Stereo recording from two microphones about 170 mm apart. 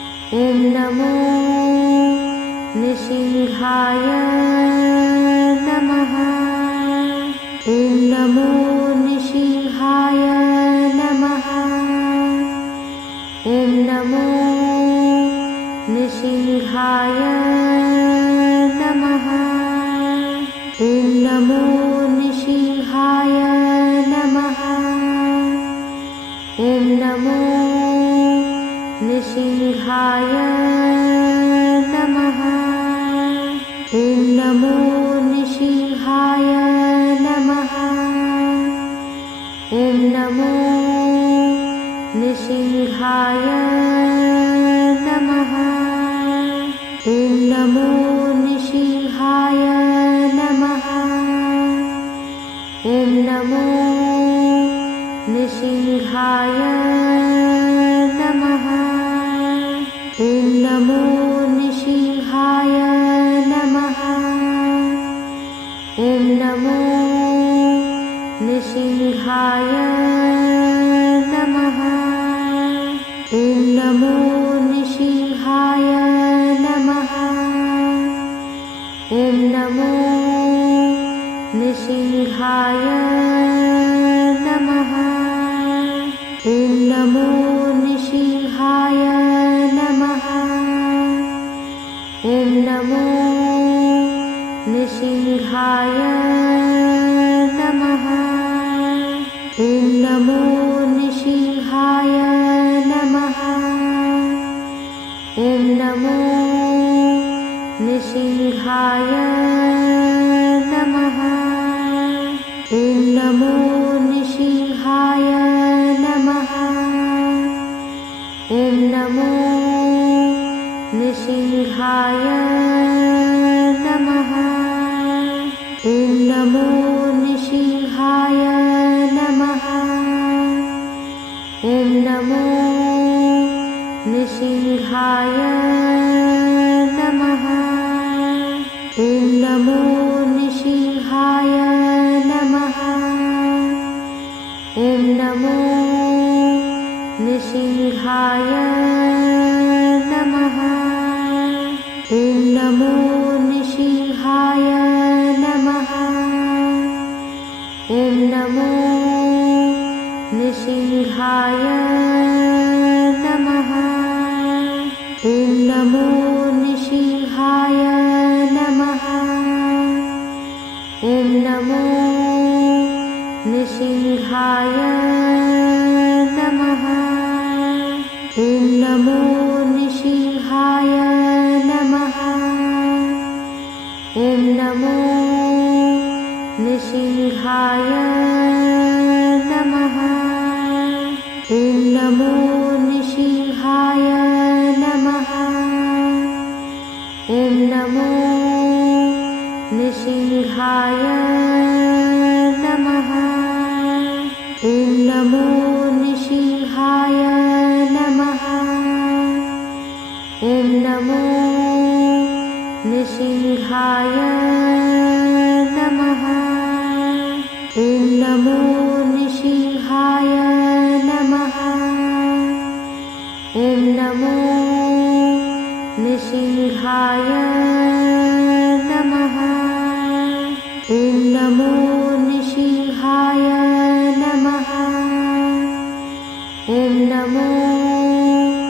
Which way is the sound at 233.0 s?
20° left (ahead or behind).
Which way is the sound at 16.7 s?
15° left (ahead or behind).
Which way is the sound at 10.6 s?
20° left (ahead or behind).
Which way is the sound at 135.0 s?
15° left (ahead or behind).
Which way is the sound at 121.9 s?
15° left (ahead or behind).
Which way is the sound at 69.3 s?
15° left (ahead or behind).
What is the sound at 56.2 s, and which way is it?
Music, 15° left (ahead or behind).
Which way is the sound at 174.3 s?
15° left (ahead or behind).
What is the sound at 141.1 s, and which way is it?
Mantra, 15° left (ahead or behind).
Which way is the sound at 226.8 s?
15° left (ahead or behind).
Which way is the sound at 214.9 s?
15° left (ahead or behind).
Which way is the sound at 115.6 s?
15° left (ahead or behind).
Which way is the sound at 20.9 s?
20° left (ahead or behind).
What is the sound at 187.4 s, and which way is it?
Music, 15° left (ahead or behind).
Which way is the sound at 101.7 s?
15° left (ahead or behind).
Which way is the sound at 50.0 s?
15° left (ahead or behind).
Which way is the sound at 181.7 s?
20° left (ahead or behind).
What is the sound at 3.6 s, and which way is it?
Music, 15° left (ahead or behind).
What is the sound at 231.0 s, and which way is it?
Music, 20° left (ahead or behind).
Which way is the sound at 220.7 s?
15° left (ahead or behind).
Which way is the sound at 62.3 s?
20° left (ahead or behind).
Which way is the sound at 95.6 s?
15° left (ahead or behind).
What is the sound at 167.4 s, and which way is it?
Mantra, 15° left (ahead or behind).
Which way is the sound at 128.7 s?
20° left (ahead or behind).